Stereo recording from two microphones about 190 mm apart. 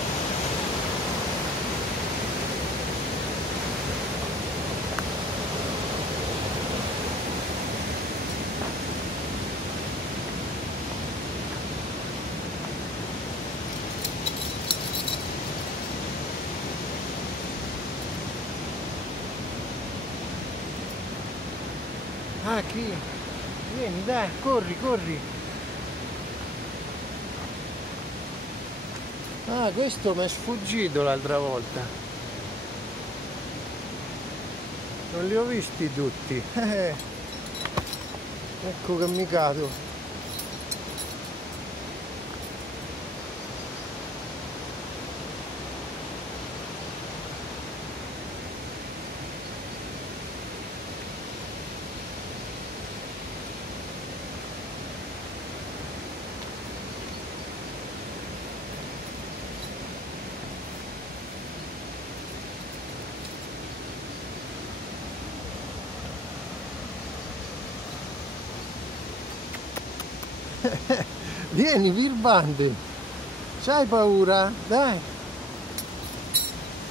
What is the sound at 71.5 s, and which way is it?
Speech, 15° right (ahead or behind).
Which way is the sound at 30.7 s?
5° right (ahead or behind).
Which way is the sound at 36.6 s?
15° right (ahead or behind).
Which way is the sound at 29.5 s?
25° right (ahead or behind).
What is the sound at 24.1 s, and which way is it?
Speech, 5° right (ahead or behind).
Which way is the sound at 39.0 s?
20° right (ahead or behind).